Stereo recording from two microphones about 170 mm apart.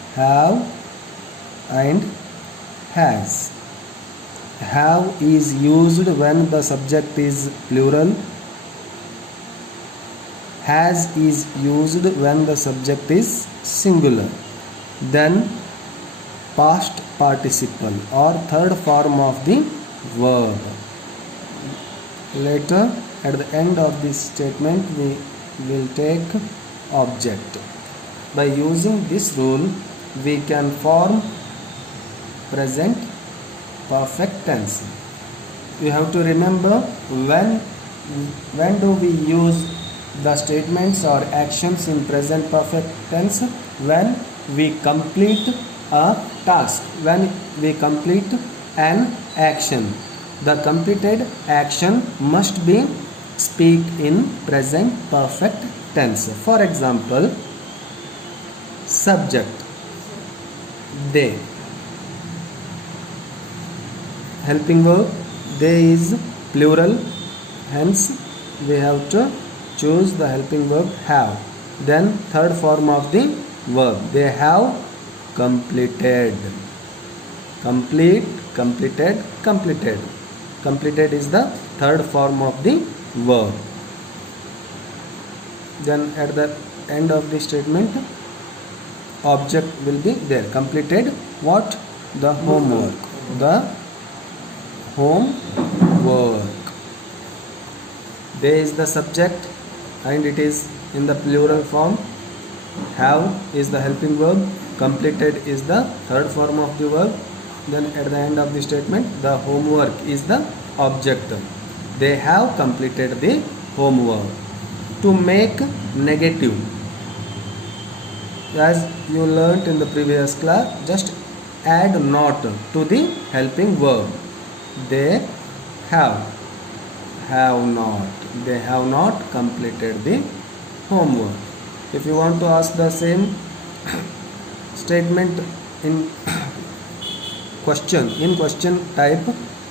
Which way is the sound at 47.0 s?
60° left (ahead or behind).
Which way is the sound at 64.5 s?
65° left (ahead or behind).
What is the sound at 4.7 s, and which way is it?
Speech, 60° left (ahead or behind).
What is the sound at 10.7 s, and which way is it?
Speech, 60° left (ahead or behind).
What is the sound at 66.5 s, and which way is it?
Speech, 65° left (ahead or behind).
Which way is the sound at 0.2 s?
60° left (ahead or behind).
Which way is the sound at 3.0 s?
60° left (ahead or behind).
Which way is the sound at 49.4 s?
55° left (ahead or behind).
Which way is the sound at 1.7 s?
65° left (ahead or behind).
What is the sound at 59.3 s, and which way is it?
Speech, 60° left (ahead or behind).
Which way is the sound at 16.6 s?
60° left (ahead or behind).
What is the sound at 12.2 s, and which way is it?
Speech, 65° left (ahead or behind).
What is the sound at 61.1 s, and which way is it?
Speech, 65° left (ahead or behind).